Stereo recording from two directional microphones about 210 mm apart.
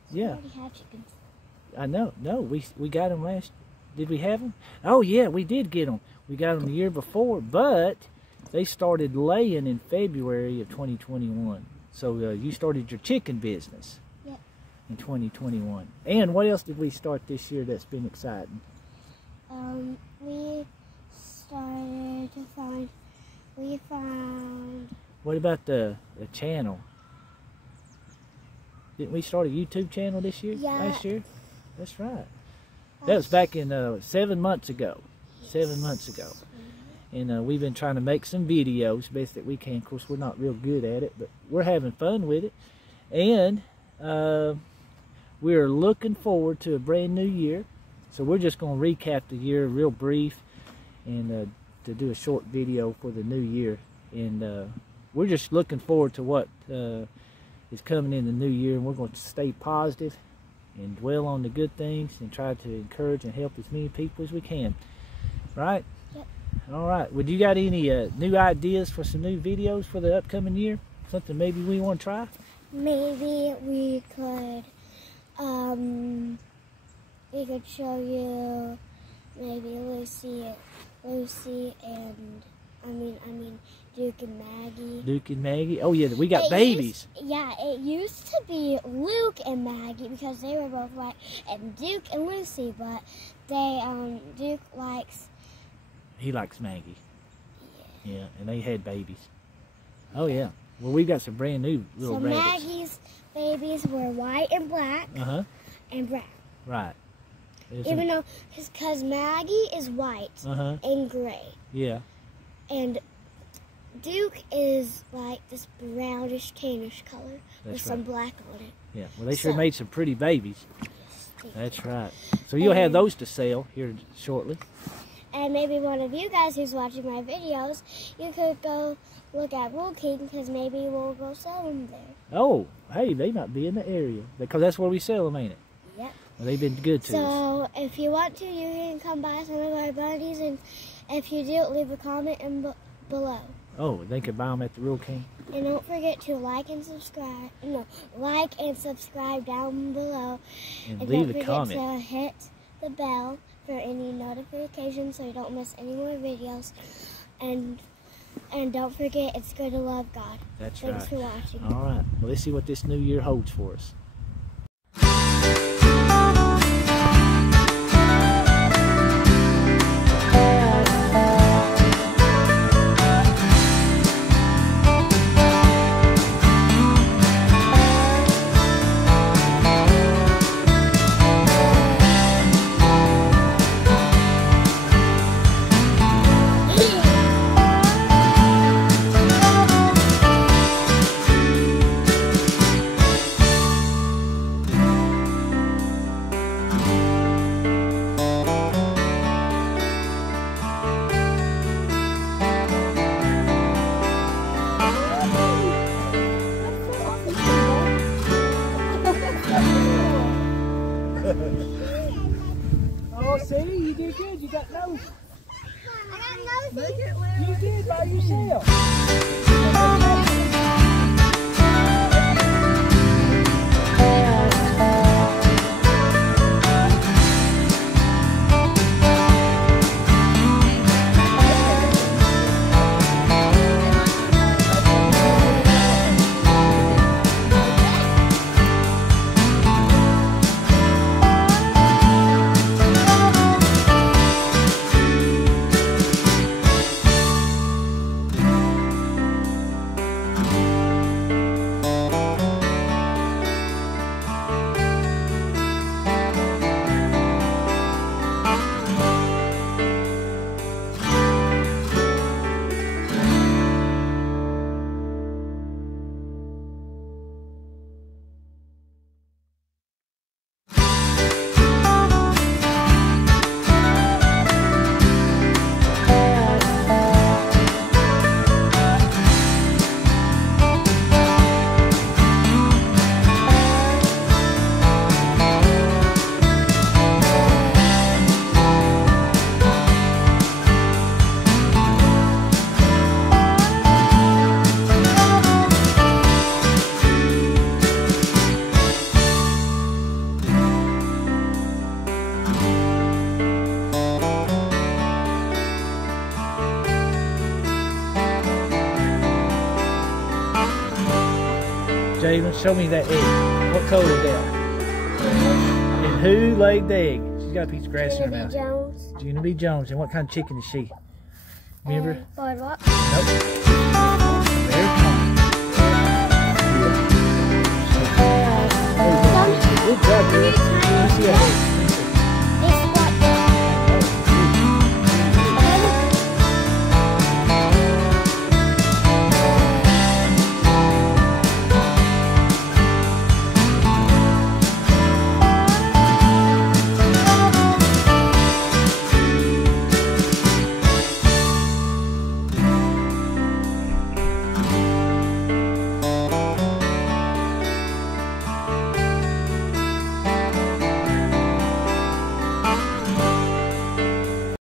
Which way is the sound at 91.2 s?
25° right (ahead or behind).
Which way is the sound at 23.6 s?
35° right (ahead or behind).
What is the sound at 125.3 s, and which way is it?
A woman's voice, 30° right (ahead or behind).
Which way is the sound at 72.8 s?
35° right (ahead or behind).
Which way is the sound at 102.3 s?
30° right (ahead or behind).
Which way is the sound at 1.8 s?
5° left (ahead or behind).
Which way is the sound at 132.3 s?
5° left (ahead or behind).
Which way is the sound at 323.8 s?
Centre (ahead or behind).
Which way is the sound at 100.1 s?
10° left (ahead or behind).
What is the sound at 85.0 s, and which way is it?
Speech, centre (ahead or behind).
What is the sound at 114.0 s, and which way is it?
Speech, 35° right (ahead or behind).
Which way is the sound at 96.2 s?
5° left (ahead or behind).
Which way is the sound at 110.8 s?
30° right (ahead or behind).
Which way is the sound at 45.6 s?
5° left (ahead or behind).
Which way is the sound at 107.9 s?
30° right (ahead or behind).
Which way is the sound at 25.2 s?
5° left (ahead or behind).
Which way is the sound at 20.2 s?
25° right (ahead or behind).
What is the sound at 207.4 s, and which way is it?
Music, centre (ahead or behind).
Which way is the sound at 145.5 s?
30° right (ahead or behind).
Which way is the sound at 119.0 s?
5° left (ahead or behind).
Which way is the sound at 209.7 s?
Centre (ahead or behind).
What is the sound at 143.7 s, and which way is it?
Speech, 5° left (ahead or behind).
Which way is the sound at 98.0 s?
5° left (ahead or behind).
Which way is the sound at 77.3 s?
30° right (ahead or behind).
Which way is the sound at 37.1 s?
5° left (ahead or behind).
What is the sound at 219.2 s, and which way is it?
Music, centre (ahead or behind).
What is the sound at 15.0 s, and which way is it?
Speech, 10° left (ahead or behind).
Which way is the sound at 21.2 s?
25° right (ahead or behind).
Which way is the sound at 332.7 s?
Centre (ahead or behind).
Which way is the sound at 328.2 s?
Centre (ahead or behind).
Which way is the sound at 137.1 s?
35° right (ahead or behind).